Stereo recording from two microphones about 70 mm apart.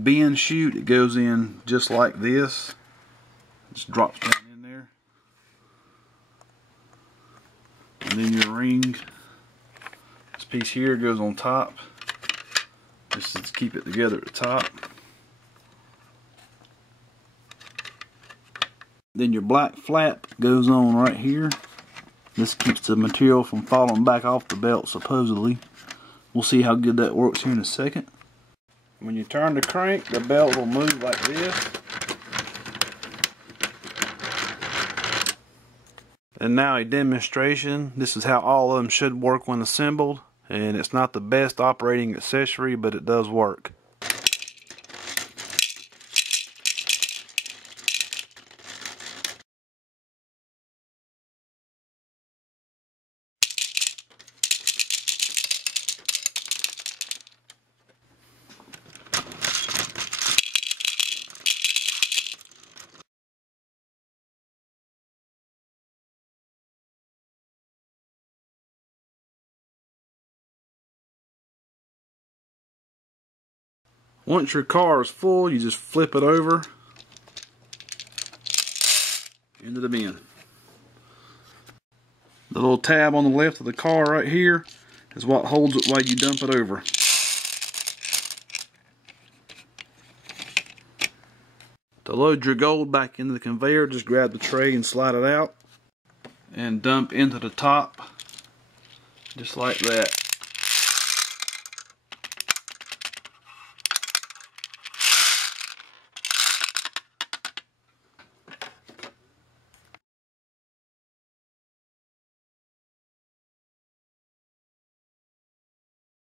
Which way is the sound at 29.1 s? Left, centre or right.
Right.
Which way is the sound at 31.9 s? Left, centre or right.
Centre.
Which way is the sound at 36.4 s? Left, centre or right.
Right.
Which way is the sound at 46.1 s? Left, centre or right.
Centre.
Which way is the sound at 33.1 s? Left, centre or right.
Centre.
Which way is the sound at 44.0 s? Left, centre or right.
Centre.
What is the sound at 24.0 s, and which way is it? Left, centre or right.
Speech, left.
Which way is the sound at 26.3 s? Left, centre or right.
Left.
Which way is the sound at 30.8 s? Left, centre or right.
Centre.